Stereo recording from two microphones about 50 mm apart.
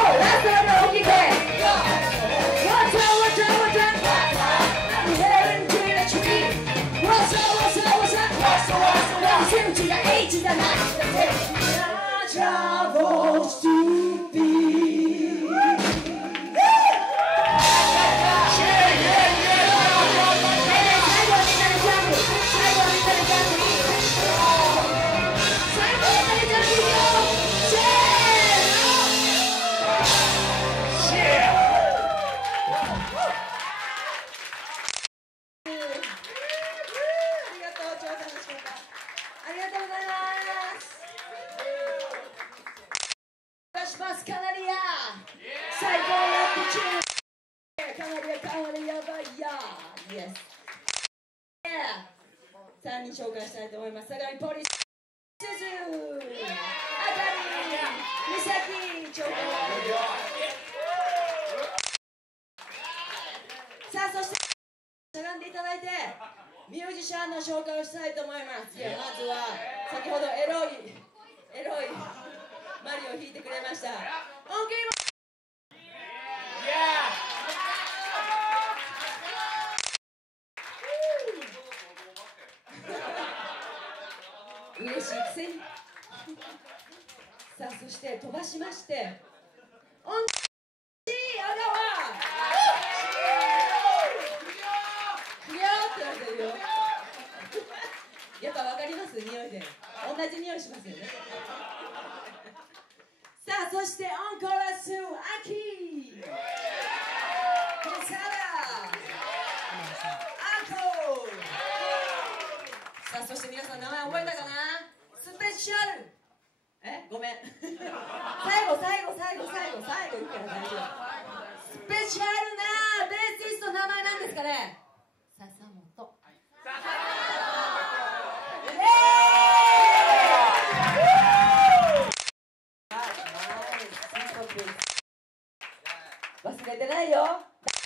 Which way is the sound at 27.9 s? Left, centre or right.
Centre.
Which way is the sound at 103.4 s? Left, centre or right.
Centre.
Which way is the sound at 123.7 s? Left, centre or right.
Right.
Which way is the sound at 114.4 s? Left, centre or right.
Left.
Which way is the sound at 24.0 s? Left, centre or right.
Centre.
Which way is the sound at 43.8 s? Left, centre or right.
Right.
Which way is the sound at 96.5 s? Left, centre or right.
Centre.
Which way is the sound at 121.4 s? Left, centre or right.
Left.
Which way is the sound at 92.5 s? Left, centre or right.
Centre.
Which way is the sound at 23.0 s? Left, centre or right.
Centre.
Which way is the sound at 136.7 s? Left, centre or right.
Right.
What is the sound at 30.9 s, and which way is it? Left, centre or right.
Music, right.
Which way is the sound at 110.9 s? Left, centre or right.
Centre.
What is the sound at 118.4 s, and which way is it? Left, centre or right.
A woman's voice, left.